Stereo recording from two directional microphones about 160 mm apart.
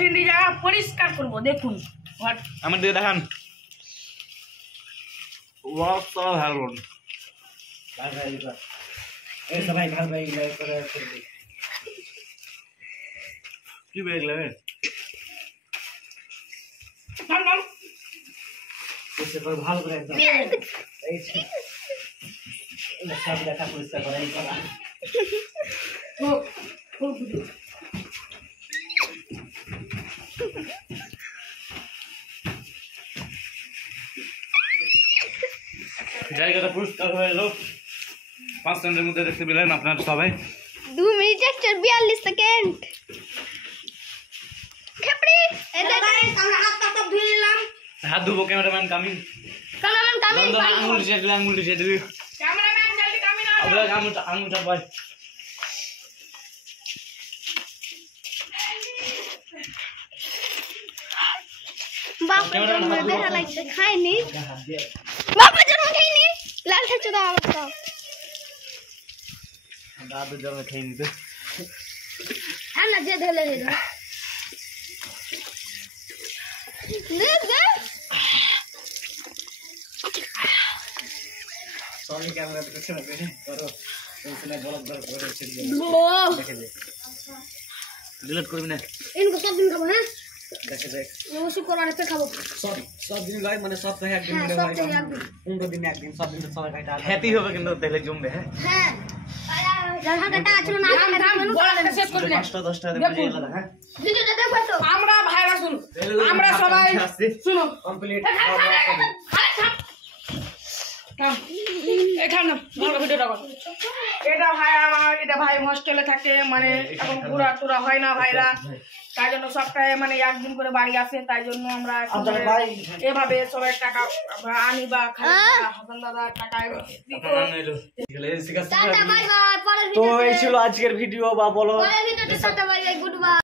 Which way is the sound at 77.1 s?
60° left (ahead or behind).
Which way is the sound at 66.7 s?
20° right (ahead or behind).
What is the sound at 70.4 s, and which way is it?
Speech, 20° right (ahead or behind).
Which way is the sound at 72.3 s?
Centre (ahead or behind).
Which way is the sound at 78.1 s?
40° right (ahead or behind).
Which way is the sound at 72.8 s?
20° right (ahead or behind).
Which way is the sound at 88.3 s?
5° right (ahead or behind).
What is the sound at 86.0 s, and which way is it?
Speech, 15° left (ahead or behind).